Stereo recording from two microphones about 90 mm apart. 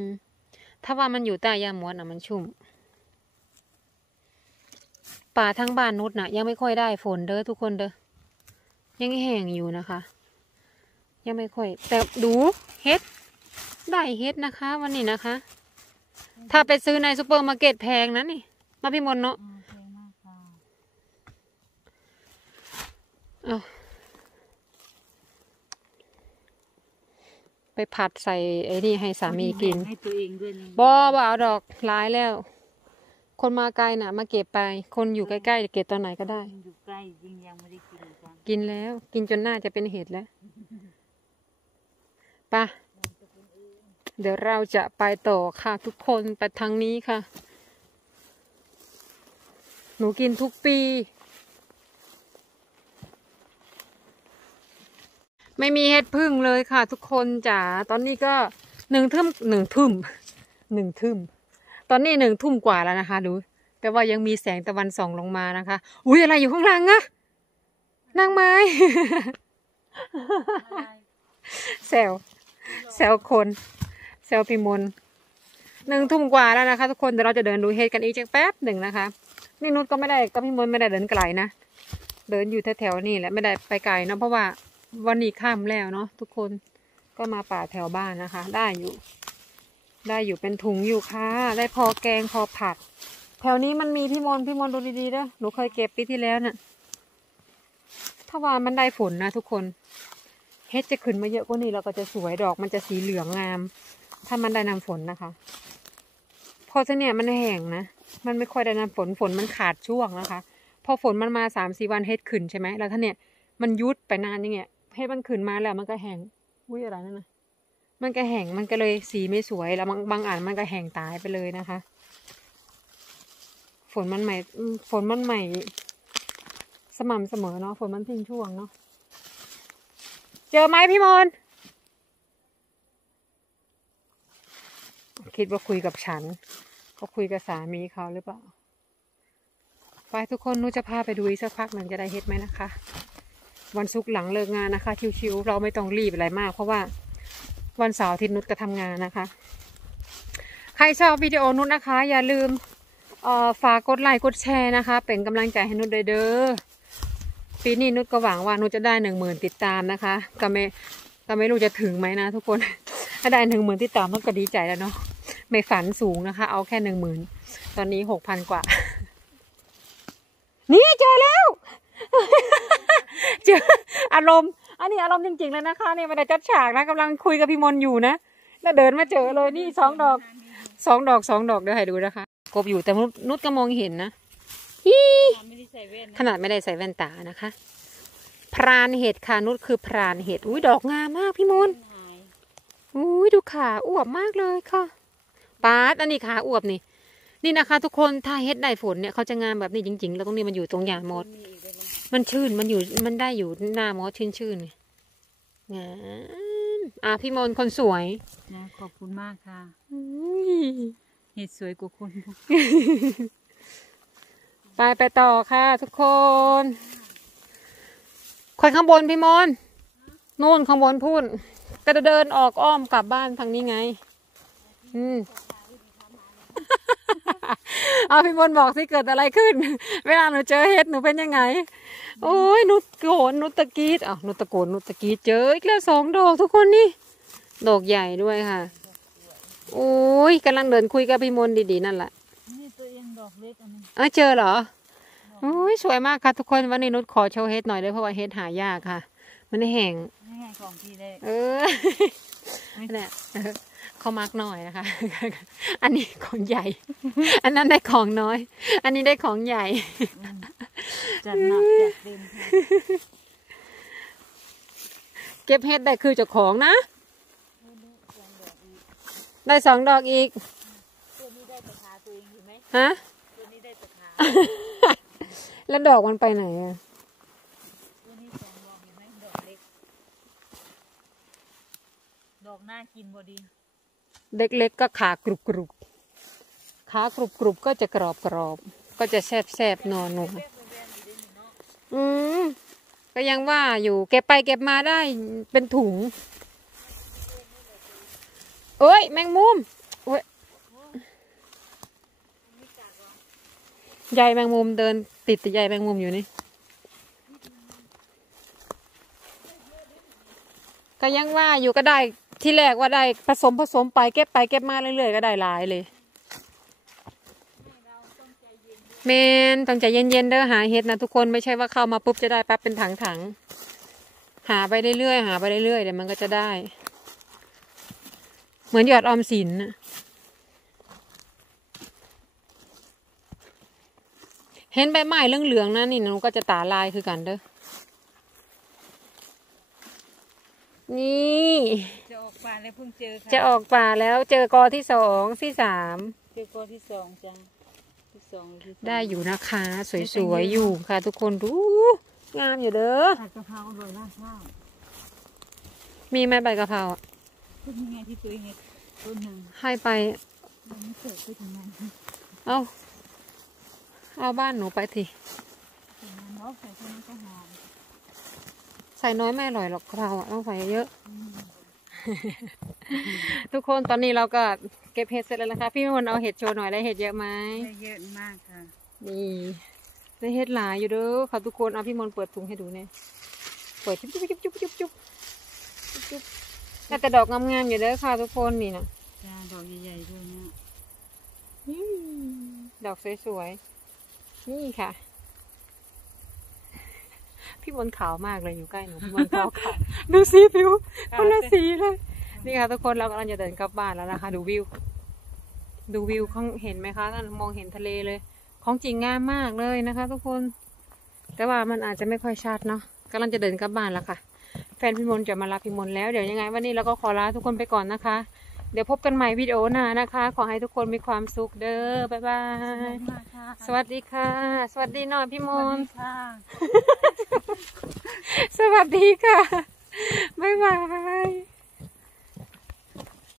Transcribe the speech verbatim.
ถ้าว่ามันอยู่ใต้ยาหมวนอ่ะมันชุ่มป่าทั้งบ้านนุชน่ะยังไม่ค่อยได้ฝนเด้อทุกคนเด้อยังแห้งอยู่นะคะยังไม่ค่อยแต่ดูเฮ็ดได้เฮ็ดนะคะวันนี้นะคะถ้าไปซื้อในซูเปอร์มาร์เก็ตแพงนะนี่มาพี่มนเนาะเอาไปผัดใส่ไอ้นี่ให้สามีกินให้ตัวเองด้วยนี่บ่บ่เอาดอกร้ายแล้วคนมาไกลน่ะมาเก็บไปคนอยู่ใกล้ๆเก็บตอนไหนก็ได้อยู่ใกล้จริงยังไม่ได้กินกันกินแล้วกินจนหน้าจะเป็นเห็ดแล้วไปเดี๋ยวเราจะไปต่อค่ะทุกคนไปทางนี้ค่ะหนูกินทุกปีไม่มีเห็ดพึ่งเลยค่ะทุกคนจ๋าตอนนี้ก็หนึ่งทุ่มหนึ่งทุ่มหนึ่งทุ่มตอนนี้หนึ่งทุ่มกว่าแล้วนะคะดูแต่ว่ายังมีแสงตะวันส่องลงมานะคะอุ้ยอะไรอยู่ข้างล่างอะนางไม้แซวแซวคนแซวพิมลหนึ่งทุ่มกว่าแล้วนะคะทุกคนเดี๋ยวเราจะเดินดูเห็ดกันอีกจังแป๊บหนึ่งนะคะนี่นุชก็ไม่ได้ก็พิมลไม่ได้เดินไกลนะเดินอยู่แถวๆนี่แหละไม่ได้ไปไกลเนาะเพราะว่าวันนี้ค่ำแล้วเนาะทุกคนก็มาป่าแถวบ้านนะคะได้อยู่ได้อยู่เป็นถุงอยู่ค่ะได้พอแกงพอผัดแถวนี้มันมีพี่มนพี่มนดูดีๆนะหนูเคยเก็บปีที่แล้วน่ะถ้าว่ามันได้ฝนนะทุกคนเฮ็ดจะขึ้นมาเยอะกว่านี้เราก็จะสวยดอกมันจะสีเหลืองงามถ้ามันได้น้ำฝนนะคะพอจะเนี่ยมันแห้งนะมันไม่ค่อยได้น้ำฝนฝนมันขาดช่วงนะคะพอฝนมันมาสามสี่วันเฮ็ดขึ้นใช่ไหมแล้วถ้าเนี่ยมันยุดไปนานอย่างเงี้ยเฮ็ดมันขึ้นมาแล้วมันก็แห้งอุ้ยอะไรนั่นนะมันก็แห้งมันก็เลยสีไม่สวยแล้วบางบางอันมันก็แห้งตายไปเลยนะคะฝนมันใหม่ฝนมันใหม่สม่ำเสมอเนาะฝนมันทิ้งช่วงเนาะเจอไหมพี่มนคิดว่าคุยกับฉันเขาคุยกับสามีเขาหรือเปล่าไปทุกคนนุชจะพาไปดูอีกสักพักหนึ่งจะได้เฮ็ดไหมนะคะวันศุกร์หลังเลิกงานนะคะชิวๆเราไม่ต้องรีบอะไรมากเพราะว่าวันเสาร์อาทิตย์นุชจะทำงานนะคะใครชอบวิดีโอนุชนะคะอย่าลืมเอ่อฝากกดไลค์กดแชร์นะคะเป็นกำลังใจให้นุชเด้อปีนี้นุชก็หวังว่านุชจะได้หนึ่งหมื่นติดตามนะคะก็ไม่ก็ไม่รู้จะถึงไหมนะทุกคนถ้าได้หนึ่งหมื่นติดตามนุชก็ดีใจแล้วเนาะไม่ฝันสูงนะคะเอาแค่หนึ่งหมื่นตอนนี้หกพันกว่านี่เจอแล้วเจออารมณ์อันนี้อารมณ์จริงๆเลยนะคะนี่ไม่ได้จัดฉากนะกำลังคุยกับพี่มนอยู่นะแล้วเดินมาเจอเลยนี่สองดอกสองดอกสองดอกเดี๋ยวให้ดูนะคะกบอยู่แต่นุชก็มองเห็นนะขนาดไม่ได้ใส่แว่นตานะคะพรานเห็ดค่ะนุชคือพรานเห็ดอุ้ยดอกงามมากพี่มนอุ้ยดูขาอวบมากเลยค่ะปาดอันนี้ขาอวบนี่นี่นะคะทุกคนถ้าเห็ดได้ฝนเนี่ยเขาจะงามแบบนี้จริงๆแล้วตรงนี้มันอยู่ตรงหญ้ามดมันชื่นมันอยู่มันได้อยู่หน้ามอสชื่นชื่นไงงามอ่ะพี่มนคนสวยนะขอบคุณมากค่ะเห็ดสวยกว่าคนไปไปต่อค่ะทุกคนคนข้างบนพี่มนนู่นข้างบนพูนก็จะเดินออกอ้อมกลับบ้านทางนี้ไง อืมเอาพี่มนต์บอกสิเกิดอะไรขึ้นเวลาหนูเจอเห็ดหนูเป็นยังไงโอ้ยหนูโกนหนูตะกีดอ้าวหนูตะโกนหนูตะกีดเจออีกแล้วสองดอกทุกคนนี่ดอกใหญ่ด้วยค่ะโอ้ยกำลังเดินคุยกับพี่มนต์ดีๆนั่นแหละนี่ตัวเองดอกเล็กอันนี้เออเจอเหรอโอ้ยสวยมากค่ะทุกคนวันนี้นุชขอโชว์เห็ดหน่อยด้วยเพราะว่าเห็ดหายากค่ะมันแห้งของพี่ได้เออเนี่ยเขามักหน่อยนะคะอันนี้ของใหญ่อันนั้นได้ของน้อยอันนี้ได้ของใหญ่จัดหนักจัดเต็มเก็บเห็ดได้คือเจ้าของนะได้สองดอกอีกตัวนี้ได้ตะขาตัวเองอยู่ไหมฮะตัวนี้ได้ตะขาแล้วดอกมันไปไหนอะตัวนี้สองดอกเห็นไหมดอกเล็กดอกน่ากินพอดีเล็กๆก็ขากรุบกรุบขากรุบกรุบก็จะกรอบกรอบก็จะแซ่บแซ่บนอนหนูอืมก็ยังว่าอยู่เก็บไปเก็บมาได้เป็นถุงเอ้ยแมงมุมโอ้ยใยแมงมุมเดินติดติดใยแมงมุมอยู่นี่ก็ยังว่าอยู่ก็ได้ที่แรกว่าได้ผสมผสมไปเก็บไปเก็บมาเรื่อยๆก็ได้หลายเลยเมนต้องใจเย็นๆเด้อหาเห็ดนะทุกคนไม่ใช่ว่าเข้ามาปุ๊บจะได้ปั๊บเป็นถังๆหาไปเรื่อยๆหาไปเรื่อยๆเดี๋ยวมันก็จะได้เหมือนหยอดออมสินนะเห็นใบไม้เหลืองๆนะนี่หนูก็จะตาลายคือกันเด้อนี่จะออกป่าแล้วเพิ่งเจอค่ะจะออกป่าแล้วเจอกอที่สองที่สามเจอกอที่สองจ้ะที่สองได้อยู่นะคะสวยๆอยู่ค่ะทุกคนดูงามอยู่เด้อใบกะเพราอร่อยมากข้าวมีไหมใบกะเพราอ่ะพูดยังไงที่ตัวเองต้นหนึ่งให้ไปมันไม่เกิดไปทำไมเอาเอาบ้านหนูไปทีใส่น้อยไม่อร่อยหรอกกะเพราต้องใส่เยอะทุกคนตอนนี้เราก็เก็บเห็ดเสร็จแล้วนะคะพี่มนต์เอาเห็ดโชว์หน่อยได้เห็ดเยอะไหมได้เยอะมากค่ะนี่ได้เห็ดหลายอยู่เด้อค่ะทุกคนเอาพี่มนต์เปิดถุงให้ดูเนี่ยเปิดจุ๊บจุ๊บจุ๊บจุ๊บจุ๊บจุ๊บจุ๊บแต่ดอกงามๆอยู่เด้อค่ะทุกคนนี่นะดอกใหญ่ๆด้วยนะดอกสวยๆนี่ค่ะพี่มนต์ขาวมากเลยอยู่ใกล้หนูพี่มนต์ขาวค่ะดูสีผิวคนละสีเลยนี่ค่ะทุกคนเรากำลังจะเดินกลับบ้านแล้วนะคะดูวิวดูวิวข้างเห็นไหมคะท่านมองเห็นทะเลเลยของจริงงามมากเลยนะคะทุกคนแต่ว่ามันอาจจะไม่ค่อยชัดเนาะกำลังจะเดินกลับบ้านแล้วค่ะแฟนพี่มนต์จะมารับพี่มนต์แล้วเดี๋ยวยังไงวันนี้เราก็ขอลาทุกคนไปก่อนนะคะเดี๋ยวพบกันใหม่วิดีโอหน้านะคะขอให้ทุกคนมีความสุขเด้อบ๊ายบายสวัสดีค่ะสวัสดีหน่อยพี่มนต์สวัสดีค่ะบ๊ายบาย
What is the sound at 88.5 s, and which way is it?
Speech, 5° left (ahead or behind).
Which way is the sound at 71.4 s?
Centre (ahead or behind).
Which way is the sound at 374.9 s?
5° left (ahead or behind).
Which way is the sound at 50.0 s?
30° right (ahead or behind).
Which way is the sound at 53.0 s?
20° right (ahead or behind).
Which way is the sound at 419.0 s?
5° right (ahead or behind).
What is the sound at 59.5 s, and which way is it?
Speech, 5° left (ahead or behind).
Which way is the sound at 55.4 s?
5° left (ahead or behind).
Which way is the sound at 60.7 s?
25° left (ahead or behind).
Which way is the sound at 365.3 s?
40° right (ahead or behind).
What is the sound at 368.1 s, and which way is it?
Clip-clop, 30° right (ahead or behind).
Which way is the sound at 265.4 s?
45° right (ahead or behind).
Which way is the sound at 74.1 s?
15° right (ahead or behind).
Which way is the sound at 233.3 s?
Centre (ahead or behind).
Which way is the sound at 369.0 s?
45° right (ahead or behind).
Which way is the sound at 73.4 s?
15° left (ahead or behind).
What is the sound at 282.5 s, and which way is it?
Sizzle, 10° right (ahead or behind).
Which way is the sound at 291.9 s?
15° left (ahead or behind).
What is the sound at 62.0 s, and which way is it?
Speech, 5° left (ahead or behind).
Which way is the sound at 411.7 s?
20° left (ahead or behind).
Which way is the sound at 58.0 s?
30° left (ahead or behind).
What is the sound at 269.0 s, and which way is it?
Speech, 35° right (ahead or behind).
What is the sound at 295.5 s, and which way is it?
Speech, 55° right (ahead or behind).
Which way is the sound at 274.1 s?
20° left (ahead or behind).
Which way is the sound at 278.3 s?
5° left (ahead or behind).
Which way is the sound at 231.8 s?
Centre (ahead or behind).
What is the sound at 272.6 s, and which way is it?
Speech, 15° right (ahead or behind).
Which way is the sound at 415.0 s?
10° right (ahead or behind).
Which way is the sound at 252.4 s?
35° right (ahead or behind).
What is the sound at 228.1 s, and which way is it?
Speech, 35° left (ahead or behind).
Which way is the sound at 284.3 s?
30° left (ahead or behind).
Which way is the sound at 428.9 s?
5° right (ahead or behind).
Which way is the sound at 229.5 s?
15° left (ahead or behind).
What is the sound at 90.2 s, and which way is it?
Speech, 15° left (ahead or behind).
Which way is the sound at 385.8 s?
40° left (ahead or behind).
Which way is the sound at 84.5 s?
10° right (ahead or behind).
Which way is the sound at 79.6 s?
30° left (ahead or behind).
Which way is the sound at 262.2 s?
25° right (ahead or behind).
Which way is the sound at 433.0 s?
15° right (ahead or behind).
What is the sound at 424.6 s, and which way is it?
Speech, 30° right (ahead or behind).